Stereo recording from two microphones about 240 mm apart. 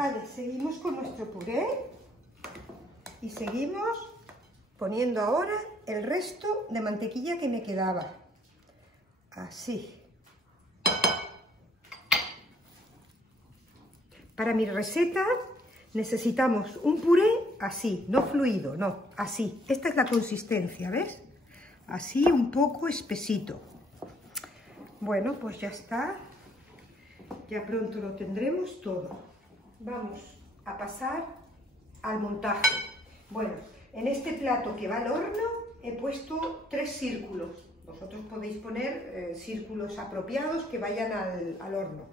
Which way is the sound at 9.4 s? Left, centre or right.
Centre.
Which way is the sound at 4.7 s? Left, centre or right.
Centre.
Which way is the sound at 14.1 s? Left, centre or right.
Centre.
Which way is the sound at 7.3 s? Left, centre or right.
Centre.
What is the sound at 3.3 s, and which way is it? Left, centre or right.
A woman's voice, centre.